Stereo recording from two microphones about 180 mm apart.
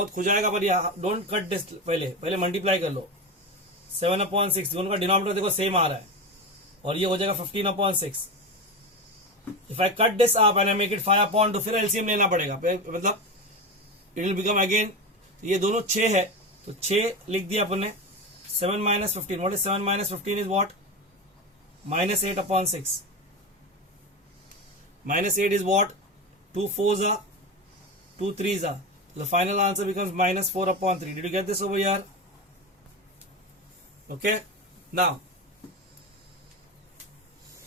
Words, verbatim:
हो जाएगा, पर डोंट कट दिस, पहले पहले मल्टीप्लाई कर लो। सेवन अपॉन सिक्स, दोनों का डिनोमिनेटर देखो सेम आ रहा है, और ये हो जाएगा fifteen upon six. If I cut this up and I make it five upon two, फिर एलसीएम लेना पड़ेगा, मतलब इट विल बिकम अगेन, ये दोनों छह है तो छह लिख दिया अपन ने। Seven minus fifteen, what is seven minus fifteen is what, minus eight upon six. Minus eight is what, to force are two threes are. The final answer becomes minus four upon three. Did you get this over here? Okay. Now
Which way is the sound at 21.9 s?
35° right (ahead or behind).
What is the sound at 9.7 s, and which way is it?
Speech, 35° right (ahead or behind).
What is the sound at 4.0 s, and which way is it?
Speech, 35° right (ahead or behind).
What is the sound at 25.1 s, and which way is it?
A man's voice, 45° right (ahead or behind).